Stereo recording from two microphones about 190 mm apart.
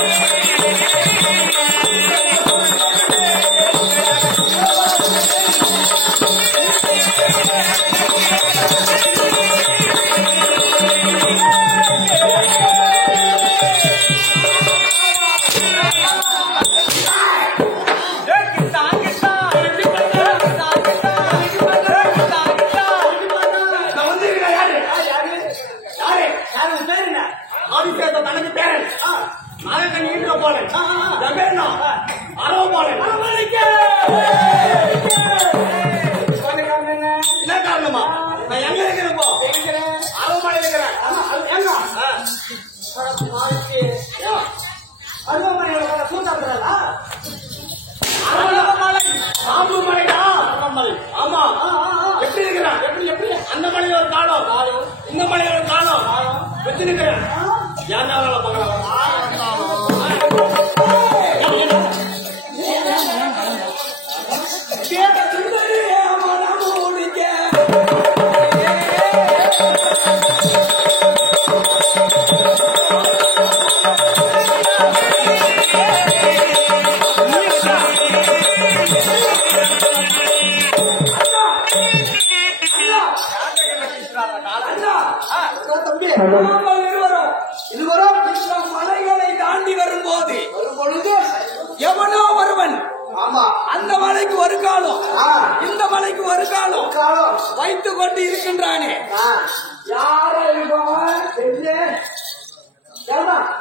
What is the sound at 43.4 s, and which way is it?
Speech, 25° right (ahead or behind).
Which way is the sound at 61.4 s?
30° right (ahead or behind).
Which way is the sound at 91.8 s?
Centre (ahead or behind).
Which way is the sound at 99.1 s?
20° right (ahead or behind).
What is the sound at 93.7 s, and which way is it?
Speech, centre (ahead or behind).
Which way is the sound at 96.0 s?
5° left (ahead or behind).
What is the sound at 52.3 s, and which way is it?
Chuckle, 10° right (ahead or behind).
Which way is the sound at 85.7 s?
25° right (ahead or behind).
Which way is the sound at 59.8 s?
5° right (ahead or behind).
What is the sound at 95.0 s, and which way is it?
Speech, 20° right (ahead or behind).